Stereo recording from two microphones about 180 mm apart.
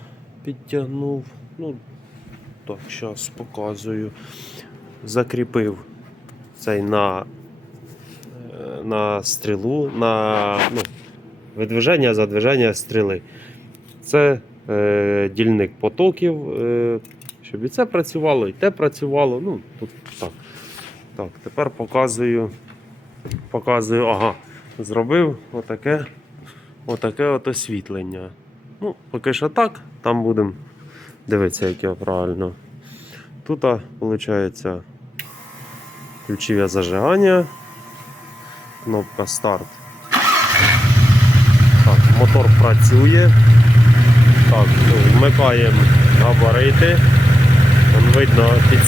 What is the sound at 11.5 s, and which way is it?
Speech, 15° right (ahead or behind).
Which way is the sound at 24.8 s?
10° left (ahead or behind).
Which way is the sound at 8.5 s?
Centre (ahead or behind).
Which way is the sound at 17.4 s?
10° right (ahead or behind).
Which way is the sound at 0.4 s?
10° right (ahead or behind).